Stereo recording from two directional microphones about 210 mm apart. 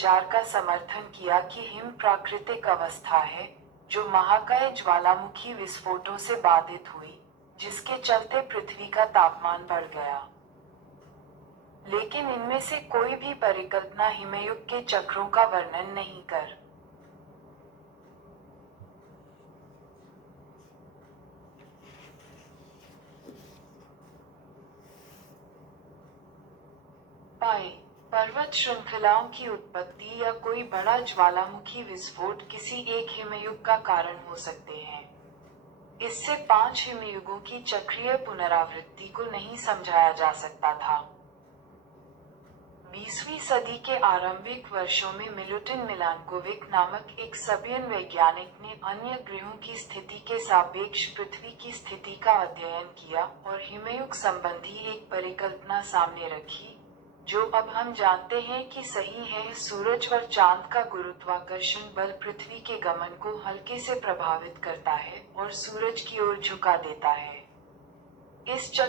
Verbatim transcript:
विचार का समर्थन किया कि हिम प्राकृतिक अवस्था है जो महाकाय ज्वालामुखी विस्फोटों से बाधित हुई, जिसके चलते पृथ्वी का तापमान बढ़ गया। लेकिन इनमें से कोई भी परिकल्पना हिमयुग के चक्रों का वर्णन नहीं कर पाए। पर्वत श्रृंखलाओं की उत्पत्ति या कोई बड़ा ज्वालामुखी विस्फोट किसी एक हिमयुग का कारण हो सकते हैं। इससे पांच हिमयुगों की चक्रीय पुनरावृत्ति को नहीं समझाया जा सकता था। बीसवीं सदी के आरंभिक वर्षों में मिलुटिन मिलानकोविक नामक एक सर्बियन वैज्ञानिक ने अन्य ग्रहों की स्थिति के सापेक्ष पृथ्वी की स्थिति का अध्ययन किया और हिमयुग संबंधी एक परिकल्पना सामने रखी, जो अब हम जानते हैं कि सही है। सूरज और चांद का गुरुत्वाकर्षण बल पृथ्वी के गमन को हल्के से प्रभावित करता है और सूरज की ओर झुका देता है। इस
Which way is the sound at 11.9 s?
25° right (ahead or behind).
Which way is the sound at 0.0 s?
25° right (ahead or behind).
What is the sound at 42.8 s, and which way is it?
A woman's voice, 20° right (ahead or behind).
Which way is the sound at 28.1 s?
25° right (ahead or behind).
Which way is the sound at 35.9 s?
25° right (ahead or behind).